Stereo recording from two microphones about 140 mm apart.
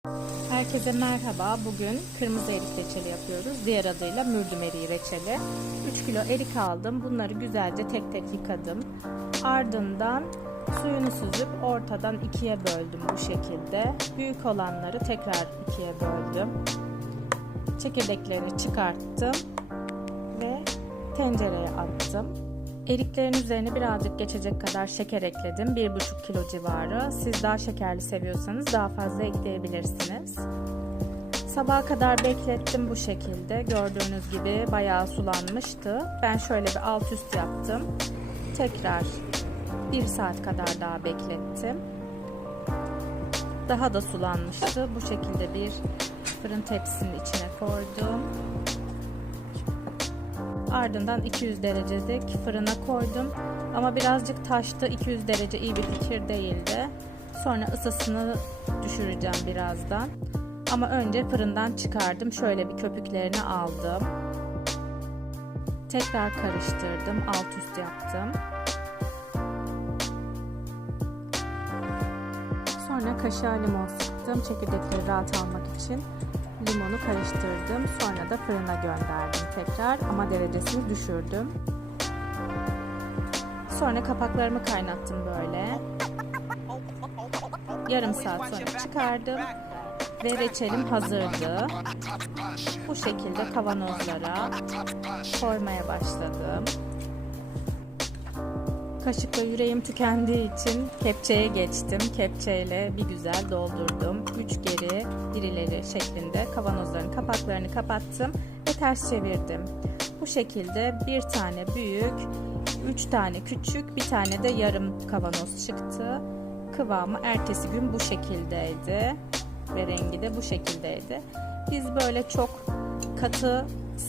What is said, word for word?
Herkese merhaba. Bugün kırmızı erik reçeli yapıyoruz. Diğer adıyla mürdüm eriği reçeli. üç kilo erik aldım. Bunları güzelce tek tek yıkadım. Ardından suyunu süzüp ortadan ikiye böldüm bu şekilde. Büyük olanları tekrar ikiye böldüm. Çekirdeklerini çıkarttım ve tencereye attım. Eriklerin üzerine birazcık geçecek kadar şeker ekledim. bir buçuk kilo civarı. Siz daha şekerli seviyorsanız daha fazla ekleyebilirsiniz. Sabaha kadar beklettim bu şekilde. Gördüğünüz gibi bayağı sulanmıştı. Ben şöyle bir alt üst yaptım. Tekrar bir saat kadar daha beklettim. Daha da sulanmıştı. Bu şekilde bir fırın tepsisinin içine koydum. Ardından iki yüz derecelik fırına koydum. Ama birazcık taştı. iki yüz derece iyi bir fikir değildi. Sonra ısısını düşüreceğim birazdan. Ama önce fırından çıkardım. Şöyle bir köpüklerini aldım. Tekrar karıştırdım. Alt üst yaptım. Sonra kaşığa limon sıktım. Çekirdekleri rahat almak için limonu karıştırdım. Sonra da fırına gönderdim tekrar ama derecesini düşürdüm. Sonra kapaklarımı kaynattım böyle. Yarım saat sonra çıkardım ve reçelim hazırdı. Bu şekilde kavanozlara koymaya başladım. Kaşıkla yüreğim tükendiği için kepçeye geçtim. Kepçeyle bir güzel doldurdum. Üç geri birileri şeklinde kavanozların kapaklarını kapattım ve ters çevirdim. Bu şekilde bir tane büyük, üç tane küçük, bir tane de yarım kavanoz çıktı. Kıvamı ertesi gün bu şekildeydi ve rengi de bu şekildeydi. Biz böyle çok katı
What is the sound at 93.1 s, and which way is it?
Music, 20° right (ahead or behind).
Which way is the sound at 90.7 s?
Centre (ahead or behind).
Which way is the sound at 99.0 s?
25° right (ahead or behind).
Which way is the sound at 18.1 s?
25° right (ahead or behind).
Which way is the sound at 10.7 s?
15° right (ahead or behind).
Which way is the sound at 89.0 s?
20° right (ahead or behind).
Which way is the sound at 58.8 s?
15° right (ahead or behind).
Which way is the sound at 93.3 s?
Centre (ahead or behind).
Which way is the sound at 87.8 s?
25° right (ahead or behind).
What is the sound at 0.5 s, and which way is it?
Speech, 30° right (ahead or behind).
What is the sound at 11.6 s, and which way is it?
Speech, 20° right (ahead or behind).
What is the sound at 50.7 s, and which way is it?
Speech, 20° right (ahead or behind).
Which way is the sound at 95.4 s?
20° right (ahead or behind).